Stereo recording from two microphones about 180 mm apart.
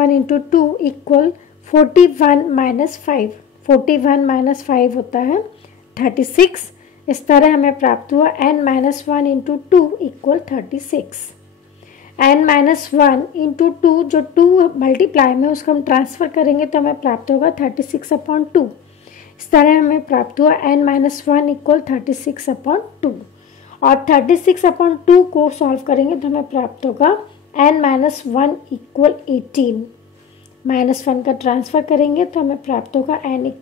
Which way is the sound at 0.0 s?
50° left (ahead or behind).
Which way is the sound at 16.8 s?
50° left (ahead or behind).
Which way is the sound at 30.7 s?
45° left (ahead or behind).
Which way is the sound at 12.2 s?
55° left (ahead or behind).